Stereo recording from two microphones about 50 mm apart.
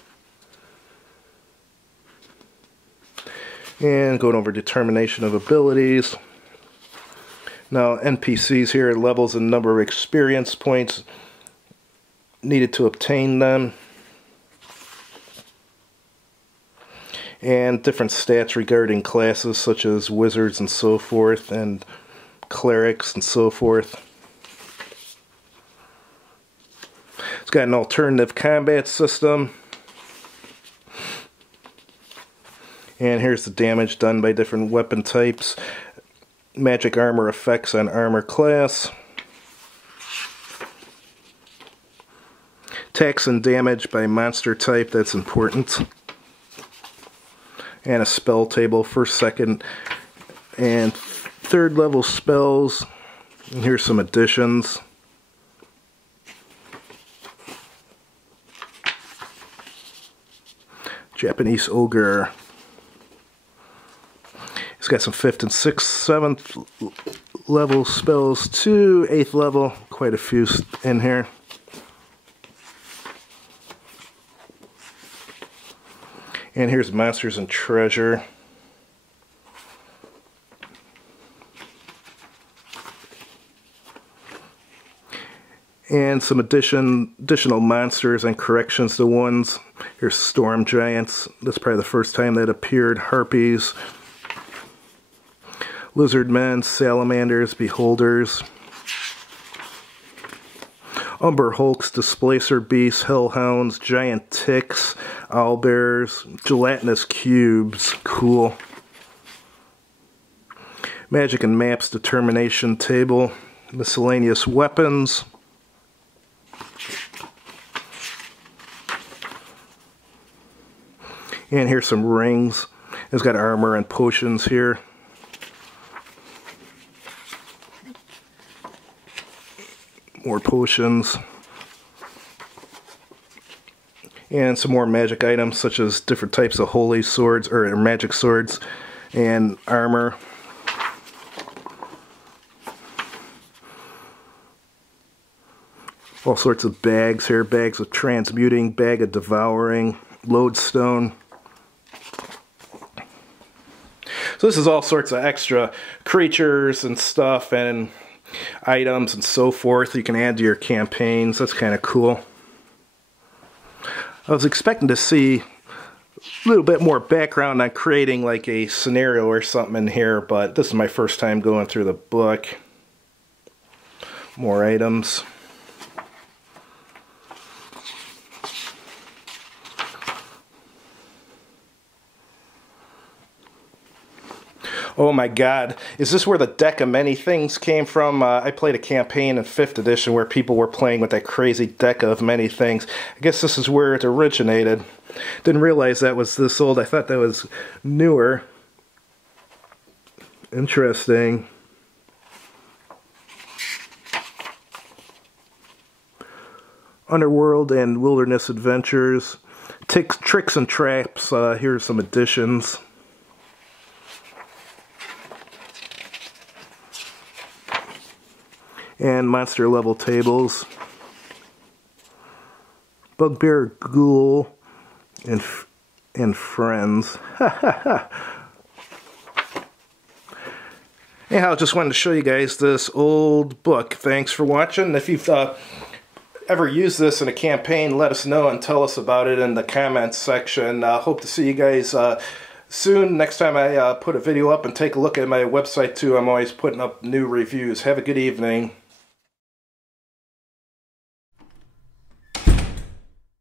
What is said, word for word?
And going over determination of abilities. Now N P Cs here, levels and number of experience points needed to obtain them. And different stats regarding classes such as wizards and so forth, and clerics and so forth. It's got an alternative combat system. And here's the damage done by different weapon types. Magic armor effects on armor class. Attacks and damage by monster type, that's important. And a spell table for second and third level spells. And here's some additions. Japanese Ogre. It's got some fifth and sixth, seventh level spells too, eighth level, quite a few in here. And here's Monsters and Treasure. And some addition, additional monsters and corrections to ones. Here's Storm Giants. That's probably the first time that appeared. Harpies. Lizardmen, Salamanders, Beholders. Umber Hulks, Displacer Beasts, Hellhounds, Giant Ticks, Owlbears, Gelatinous Cubes. Cool. Magic and Maps Determination Table. Miscellaneous Weapons. And here's some rings. It's got armor and potions here. More potions. And some more magic items such as different types of holy swords or magic swords and armor. All sorts of bags here. Bags of transmuting, bag of devouring, lodestone. So this is all sorts of extra creatures and stuff and items and so forth you can add to your campaigns. That's kind of cool. I was expecting to see a little bit more background on creating like a scenario or something in here, but this is my first time going through the book. More items. Oh my god, is this where the deck of many things came from? Uh, I played a campaign in fifth edition where people were playing with that crazy deck of many things. I guess this is where it originated. Didn't realize that was this old. I thought that was newer. Interesting. Underworld and Wilderness Adventures. Ticks, Tricks and Traps. Uh, here's some additions. And monster level tables. Bugbear, Ghoul, and and Friends. Anyhow, just wanted to show you guys this old book. Thanks for watching. If you've uh, ever used this in a campaign, let us know and tell us about it in the comments section. Uh, hope to see you guys uh, soon. Next time I uh, put a video up, and take a look at my website too. I'm always putting up new reviews. Have a good evening.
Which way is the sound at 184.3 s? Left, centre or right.
Centre.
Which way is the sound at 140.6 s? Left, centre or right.
Centre.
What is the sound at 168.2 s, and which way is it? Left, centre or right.
Speech, centre.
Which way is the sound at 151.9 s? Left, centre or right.
Centre.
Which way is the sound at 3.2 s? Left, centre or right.
Left.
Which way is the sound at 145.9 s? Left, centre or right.
Left.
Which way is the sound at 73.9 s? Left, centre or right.
Centre.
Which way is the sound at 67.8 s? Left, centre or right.
Left.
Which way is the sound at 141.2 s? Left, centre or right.
Centre.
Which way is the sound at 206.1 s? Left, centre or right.
Left.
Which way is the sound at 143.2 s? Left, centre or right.
Left.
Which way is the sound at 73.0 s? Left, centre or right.
Centre.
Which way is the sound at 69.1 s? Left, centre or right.
Left.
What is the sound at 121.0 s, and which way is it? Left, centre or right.
Speech, left.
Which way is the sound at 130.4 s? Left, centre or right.
Left.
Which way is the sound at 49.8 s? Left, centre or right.
Centre.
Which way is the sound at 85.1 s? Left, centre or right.
Left.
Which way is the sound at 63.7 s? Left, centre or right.
Centre.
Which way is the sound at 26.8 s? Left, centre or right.
Left.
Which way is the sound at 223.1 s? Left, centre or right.
Left.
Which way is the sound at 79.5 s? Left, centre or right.
Centre.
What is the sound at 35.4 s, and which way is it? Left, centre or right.
Speech, left.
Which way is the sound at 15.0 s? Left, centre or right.
Centre.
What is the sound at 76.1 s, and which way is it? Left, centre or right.
Speech, left.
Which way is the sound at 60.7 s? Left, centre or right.
Left.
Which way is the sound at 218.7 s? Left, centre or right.
Left.